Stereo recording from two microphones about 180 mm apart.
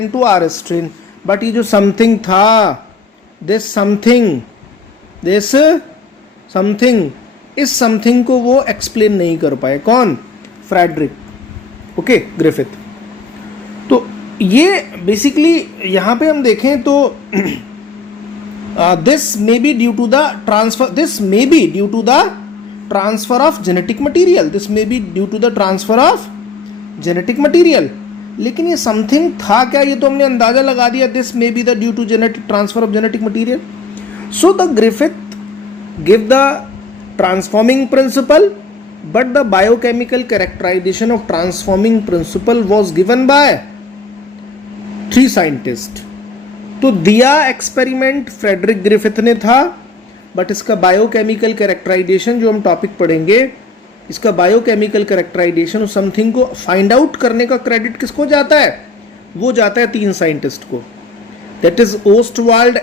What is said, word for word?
To R strain, but ये जो something था, दिस समथिंग दिस समथिंग इस समथिंग को वो एक्सप्लेन नहीं कर पाए। कौन? Frederick okay Griffith. तो ये बेसिकली यहाँ पे हम देखें तो this may be due to the transfer this may be due to the transfer of genetic material this may be due to the transfer of genetic material. लेकिन ये something था क्या, ये तो हमने अंदाजा लगा दिया, this may be the due to genetic transfer of genetic material. So the Griffith give the transforming principle, but the biochemical characterization of transforming principle was given by three scientists। तो दिया एक्सपेरिमेंट फ्रेडरिक ग्रिफिथ ने था, but इसका biochemical characterisation जो हम topic पढ़ेंगे, इसका biochemical characterisation उस समथिंग को फाइंड आउट करने का क्रेडिट किसको जाता है? वो जाता है तीन साइंटिस्ट को, दैट इज ओस्टवाल्ड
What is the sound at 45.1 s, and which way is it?
A woman's voice, 25° left (ahead or behind).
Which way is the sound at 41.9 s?
20° left (ahead or behind).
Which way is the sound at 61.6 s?
35° left (ahead or behind).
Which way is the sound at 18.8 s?
30° left (ahead or behind).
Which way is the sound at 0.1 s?
15° left (ahead or behind).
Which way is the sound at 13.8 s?
10° left (ahead or behind).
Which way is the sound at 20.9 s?
25° left (ahead or behind).